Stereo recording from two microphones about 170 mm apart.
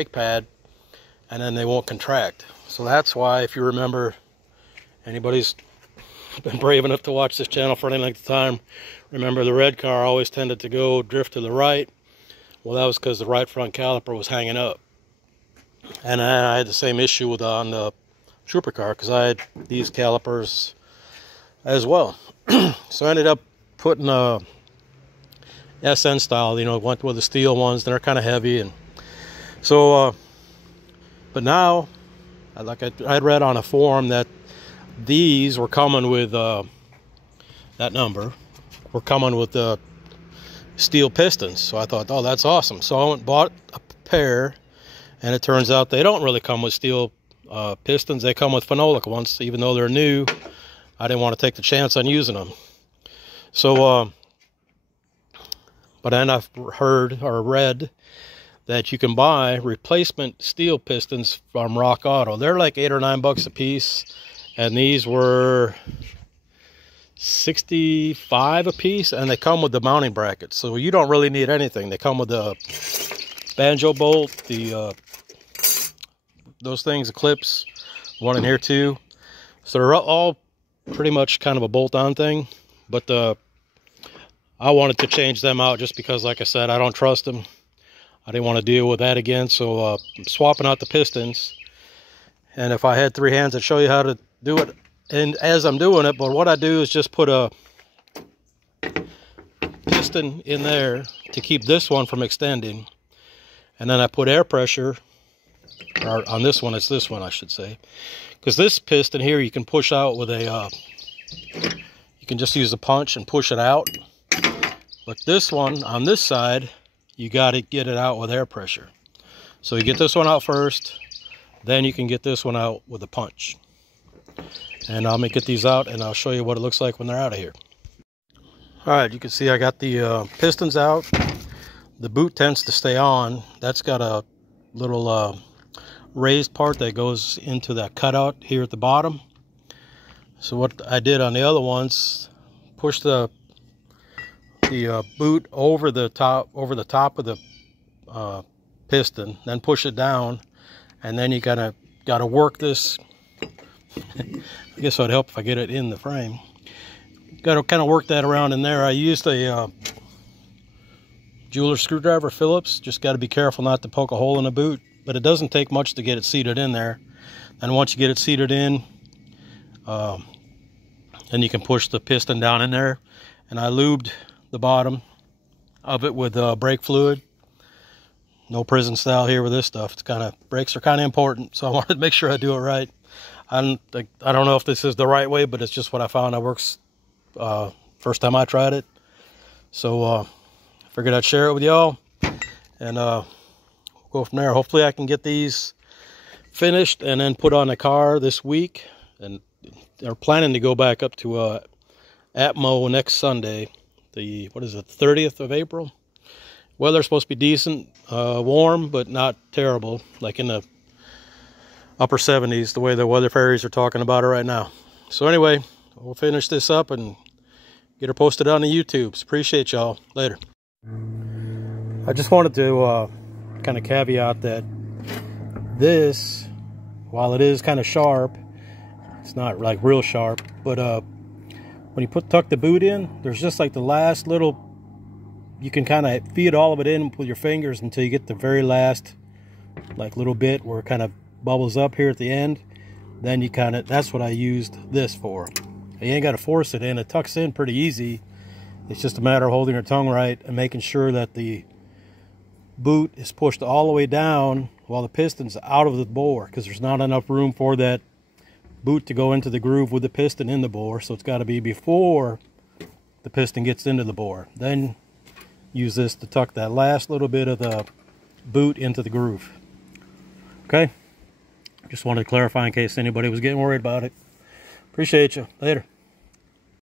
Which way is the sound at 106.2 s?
10° right (ahead or behind).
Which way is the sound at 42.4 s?
5° left (ahead or behind).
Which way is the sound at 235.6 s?
5° right (ahead or behind).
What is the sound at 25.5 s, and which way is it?
Speech, 10° right (ahead or behind).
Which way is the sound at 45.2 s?
15° right (ahead or behind).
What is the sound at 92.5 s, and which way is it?
Speech, 10° right (ahead or behind).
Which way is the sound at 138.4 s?
5° right (ahead or behind).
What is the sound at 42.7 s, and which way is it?
Speech, 15° right (ahead or behind).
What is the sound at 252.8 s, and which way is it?
Speech, 5° right (ahead or behind).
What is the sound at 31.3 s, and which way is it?
Speech, 15° right (ahead or behind).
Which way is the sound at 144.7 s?
10° right (ahead or behind).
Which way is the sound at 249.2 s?
5° right (ahead or behind).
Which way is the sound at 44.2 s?
Centre (ahead or behind).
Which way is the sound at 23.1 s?
15° right (ahead or behind).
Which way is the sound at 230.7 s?
10° right (ahead or behind).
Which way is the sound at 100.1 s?
10° right (ahead or behind).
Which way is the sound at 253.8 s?
5° right (ahead or behind).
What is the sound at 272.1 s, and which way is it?
Speech, 10° right (ahead or behind).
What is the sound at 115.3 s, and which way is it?
Speech, 10° right (ahead or behind).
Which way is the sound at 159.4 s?
20° left (ahead or behind).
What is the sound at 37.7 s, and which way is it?
Speech, centre (ahead or behind).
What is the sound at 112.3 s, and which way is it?
Speech, 15° right (ahead or behind).